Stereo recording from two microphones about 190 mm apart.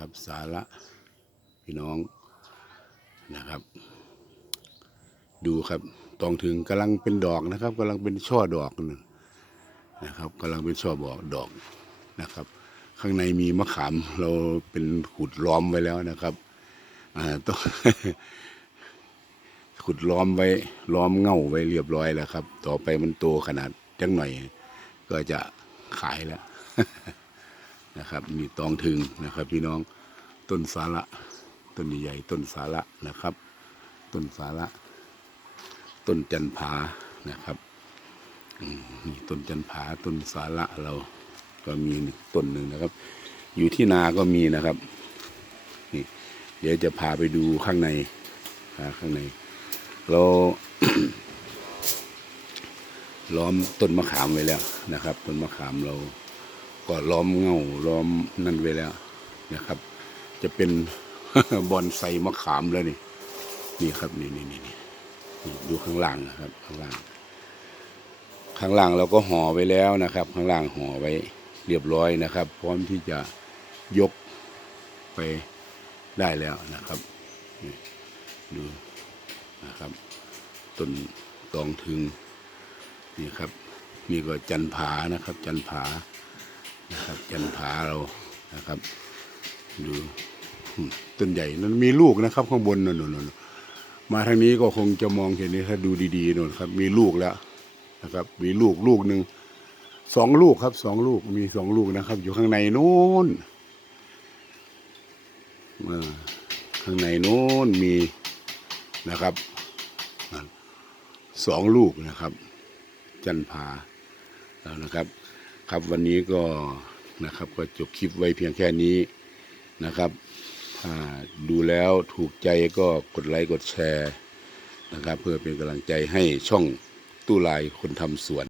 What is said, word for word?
ครับสาระพี่น้องนะครับดูครับตองถึงกำลังเป็นดอกนะครับกำลังเป็นช่อดอกหนึ่งนะครับกำลังเป็นช่อบอกดอกนะครับข้างในมีมะขามเราเป็นขุดล้อมไว้แล้วนะครับอ่าต้อง ขุดล้อมไว้ล้อมเง่าไว้เรียบร้อยแล้วครับต่อไปมันโตขนาดจังหน่อยก็จะขายแล้ว นะครับมีตองถึงนะครับพี่น้องต้นสาระต้นใหญ่ต้นสาระนะครับต้นสาระต้นจันผานะครับนี่ต้นจันผาต้นสาระเราก็มีต้นหนึ่งนะครับอยู่ที่นาก็มีนะครับนี่เดี๋ยวจะพาไปดูข้างในข้างในเรา ล้อมต้นมะขามไว้แล้วนะครับต้นมะขามเราก็ล้อมเง่าล้อมนั่นไว้แล้วนะครับจะเป็น บอนไซมะขามแล้วนี่นี่ครับนี่นี่นี่นี่ดูข้างล่างนะครับข้างล่างข้างล่างเราก็ห่อไว้แล้วนะครับข้างล่างห่อไว้เรียบร้อยนะครับพร้อมที่จะยกไปได้แล้วนะครับนี่ดูนะครับต้นตองถึงนี่ครับนี่ก็จันผานะครับจันผานะครับจันผาเรานะครับดูต้นใหญ่นั้นมีลูกนะครับข้างบนนั่นๆมาทางนี้ก็คงจะมองเห็นนี่ถ้าดูดีๆนู่นครับมีลูกแล้วนะครับมีลูกลูกหนึ่งสองลูกครับสองลูกมีสองลูกนะครับอยู่ข้างในนู้นข้างในนู้นมีนะครับสองลูกนะครับจันผาแล้วนะครับครับวันนี้ก็นะครับก็จบคลิปไว้เพียงแค่นี้นะครับดูแล้วถูกใจก็กดไลค์กดแชร์นะครับเพื่อเป็นกำลังใจให้ช่องตู้ลายคนทำสวน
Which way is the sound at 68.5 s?
5° left (ahead or behind).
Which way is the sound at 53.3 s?
5° left (ahead or behind).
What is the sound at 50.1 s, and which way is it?
Speech, 15° left (ahead or behind).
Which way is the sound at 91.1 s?
5° left (ahead or behind).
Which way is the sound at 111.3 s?
Centre (ahead or behind).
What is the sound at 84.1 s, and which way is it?
Speech, 5° left (ahead or behind).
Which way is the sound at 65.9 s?
10° left (ahead or behind).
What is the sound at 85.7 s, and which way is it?
Speech, 15° left (ahead or behind).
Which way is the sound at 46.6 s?
5° left (ahead or behind).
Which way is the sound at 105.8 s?
20° left (ahead or behind).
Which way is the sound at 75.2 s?
5° left (ahead or behind).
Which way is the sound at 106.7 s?
10° left (ahead or behind).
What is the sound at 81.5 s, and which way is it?
Speech, 5° left (ahead or behind).